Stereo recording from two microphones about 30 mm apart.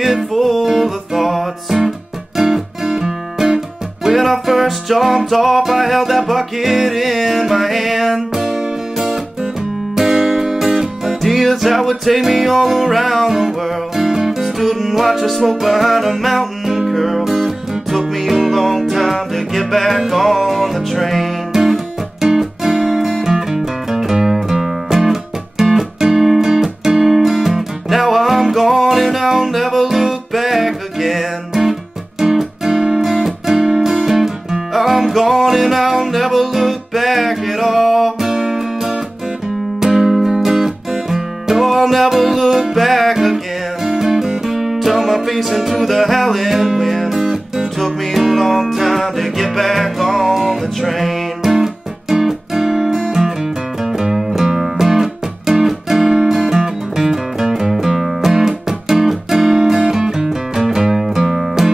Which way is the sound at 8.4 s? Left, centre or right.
Centre.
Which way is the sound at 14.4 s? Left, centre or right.
Centre.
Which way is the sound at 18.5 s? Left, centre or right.
Centre.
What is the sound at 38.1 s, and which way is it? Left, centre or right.
Music, centre.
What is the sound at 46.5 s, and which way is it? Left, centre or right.
Music, centre.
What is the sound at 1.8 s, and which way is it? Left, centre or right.
Guitar, centre.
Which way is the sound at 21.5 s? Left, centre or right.
Centre.